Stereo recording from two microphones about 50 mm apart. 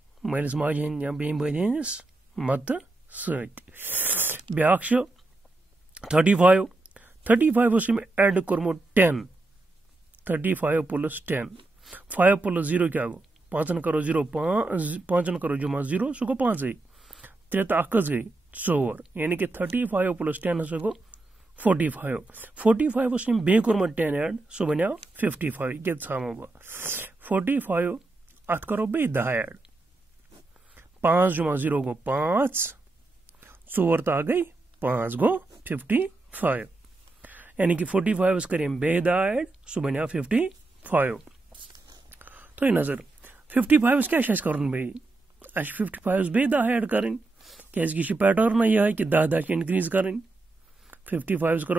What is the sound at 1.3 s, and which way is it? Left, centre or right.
Speech, centre.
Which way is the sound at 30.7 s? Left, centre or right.
Right.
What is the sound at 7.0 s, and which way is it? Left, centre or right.
Speech, right.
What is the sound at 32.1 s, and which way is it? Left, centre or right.
Speech, right.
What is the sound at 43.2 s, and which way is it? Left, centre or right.
Speech, right.